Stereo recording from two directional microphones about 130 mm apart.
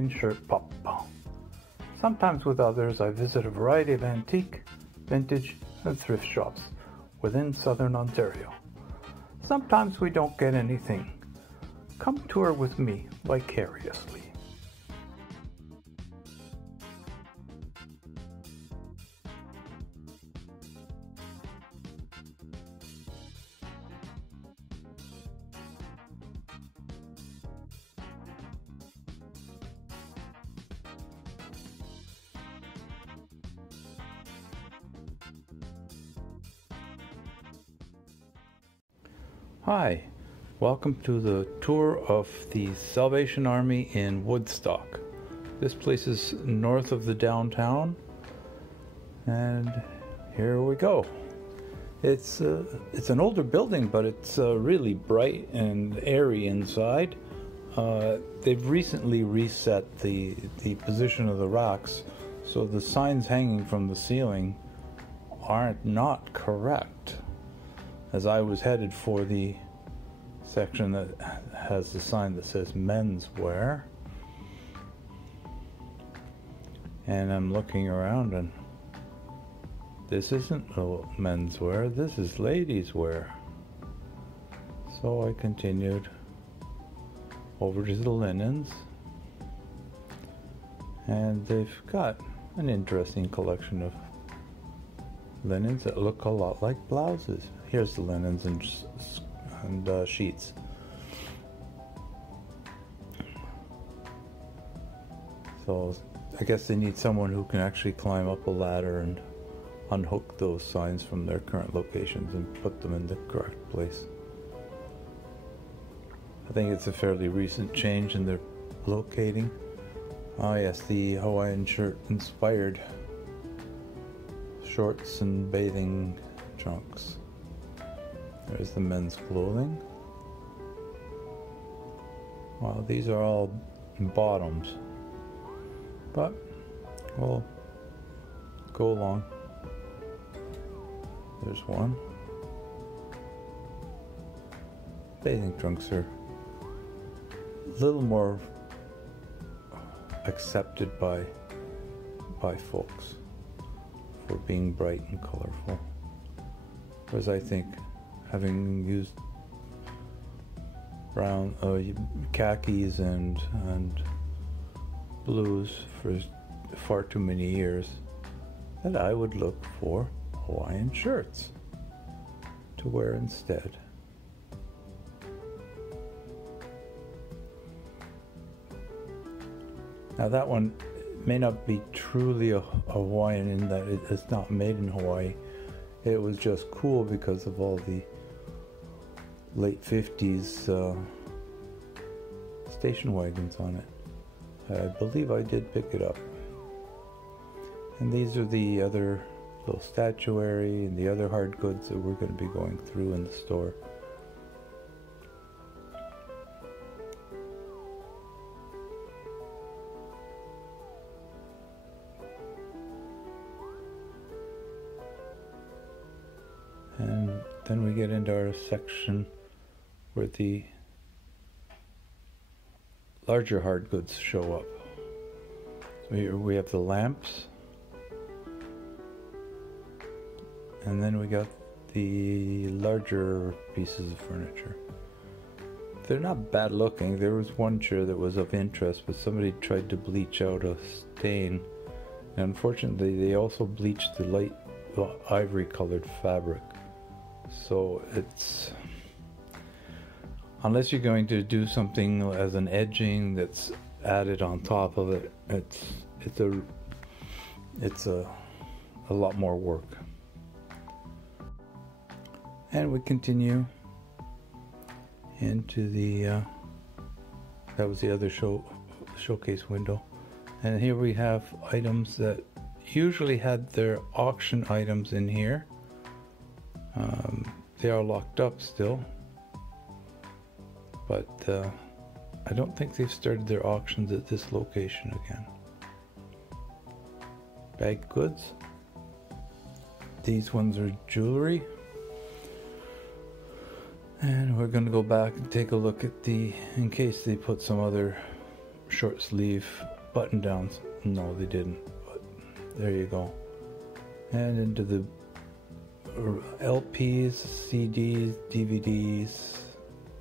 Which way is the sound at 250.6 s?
15° right (ahead or behind).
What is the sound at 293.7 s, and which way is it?
Speech, 20° right (ahead or behind).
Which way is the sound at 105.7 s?
20° right (ahead or behind).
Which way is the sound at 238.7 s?
15° right (ahead or behind).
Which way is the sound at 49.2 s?
20° right (ahead or behind).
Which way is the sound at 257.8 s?
20° right (ahead or behind).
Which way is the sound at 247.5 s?
10° right (ahead or behind).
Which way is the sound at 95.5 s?
15° right (ahead or behind).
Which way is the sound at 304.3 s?
20° right (ahead or behind).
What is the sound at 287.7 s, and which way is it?
Speech, 15° right (ahead or behind).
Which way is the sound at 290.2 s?
20° right (ahead or behind).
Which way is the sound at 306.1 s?
20° right (ahead or behind).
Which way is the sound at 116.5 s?
20° right (ahead or behind).